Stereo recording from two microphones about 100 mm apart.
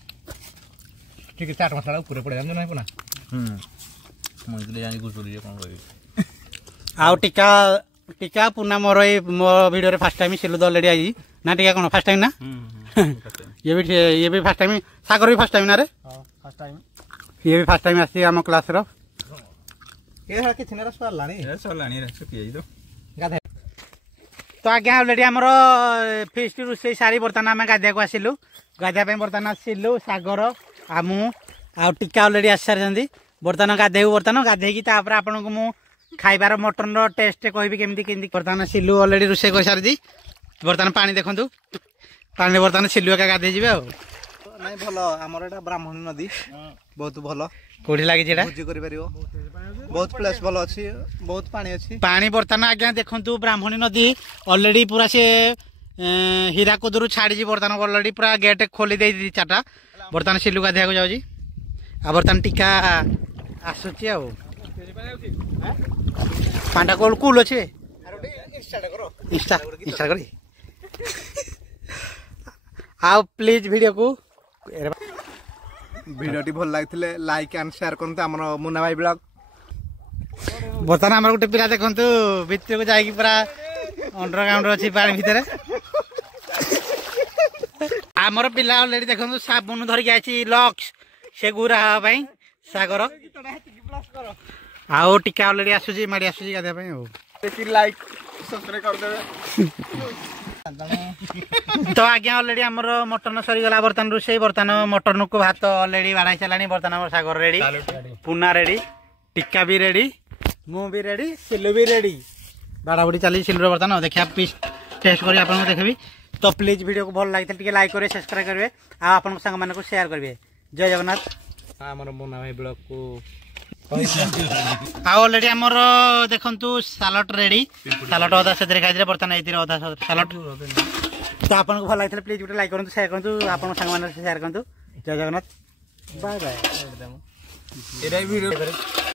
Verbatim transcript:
ठीक चाट मसला उपरे पड़े जान नहीं पना हम मुझे जानी गुसुरी कौन कहि आ टीका टीका पुना मोर ए मो वीडियो रे फर्स्ट टाइम सिलु ऑलरेडी आई ना टीका कोन फर्स्ट टाइम ना ये भी ये भी फर्स्ट टाइम सागर भी फर्स्ट टाइम ना रे हां फर्स्ट टाइम ये भी फर्स्ट टाइम आसी हम क्लास रो ये हल किछ ना सर लानी ए सर लानी रे सुकी दो गाधे तो आज्ञा ऑलरेडी हमर फेस्ट रुसे सारी बर्तन हम गाधे को आसिलु गाधे पे बर्तन आसिलु सागर आमु आ टिका ऑलरेडी आसार जंदी बर्तन गाधे बर्तन गाधे की तापर आपन को मु खाइबार मटन रो टेस्ट कहबी केमती केमती बर्तन सिलु ऑलरेडी रुसे कर सार दी बर्तन पानी देखंतु पानी बर्तन सिलु का गाधे जिवे नहीं भलो हमर एटा ब्राह्मणी नदी बहुत भलो कोठी लागि जेडा बुझी करि परियो बहुत प्लेस भलो अछि बहुत पानी अछि पानी बर्तन आज्ञा देखंतु ब्राह्मणी नदी ऑलरेडी पूरा से हीराकुदरू छाड़ी जी बर्तन ऑलरेडी पूरा गेट खोली दे दी चाटा बर्तन सिलु गाधे को जाउ जी आ बर्तन टिका आसुची आ पांडा कोल कूल अछि इंस्टा करो इंस्टा इंस्टा करी आओ प्लीज वीडियो को वीडियो भल लगे लाइक एंड शेयर करते हमर मुन्ना भाई ब्लॉग बर्तन हमर गोटे पिला देखंतु भितर को जाई पूरा अंडरग्राउंड अछि पानी भितर हमर पिला ऑलरेडी देखंतु साबुन धरि आछि लक्स से गुरा भाई सागर आओ टिका ऑलरेडी आसुजी माडी आसुजी गाधे भाई ओ लाइक सब्सक्राइब कर देबे तो आज्ञा ऑलरेडी हमर मटन सरी गला बर्तन रुसई बर्तन मटन को भात ऑलरेडी बाढ़ाई चलानी बर्तन हमर सागर रेडी पुना रेडी टिक्का भी रेडी मु भी रेडी सिलु भी रेडी बाड़ा बुड़ी चली सिलु बर्तन देखिया पीस टेस्ट करी आपन देखबी तो प्लीज वीडियो को भल लागिते टिके लाइक करे सब्सक्राइब करबे आ आपन संग माने को शेयर करबे जय जगन्नाथ हमर मुन्ना भाई ब्लॉग को आ ऑलरेडी हमर देखंतु सालाड रेडी सालाड अदा से खाइ दे बर्तन आइतिर अदा सालाड तो आपन को भल लागिते प्लीज वीडियो लाइक करंतु शेयर करंतु आपन संग माने शेयर करंतु जय Jagannath bye bye era video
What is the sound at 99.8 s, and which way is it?
Speech, 5° left (ahead or behind).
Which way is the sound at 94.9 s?
10° left (ahead or behind).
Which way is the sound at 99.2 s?
15° right (ahead or behind).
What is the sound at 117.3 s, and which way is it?
A man's voice, 15° left (ahead or behind).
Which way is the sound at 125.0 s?
Centre (ahead or behind).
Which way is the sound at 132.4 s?
5° left (ahead or behind).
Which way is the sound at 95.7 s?
Centre (ahead or behind).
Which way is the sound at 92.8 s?
5° left (ahead or behind).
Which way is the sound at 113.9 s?
Centre (ahead or behind).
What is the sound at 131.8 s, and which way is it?
A man's voice, 25° left (ahead or behind).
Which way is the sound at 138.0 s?
Centre (ahead or behind).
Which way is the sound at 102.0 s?
10° left (ahead or behind).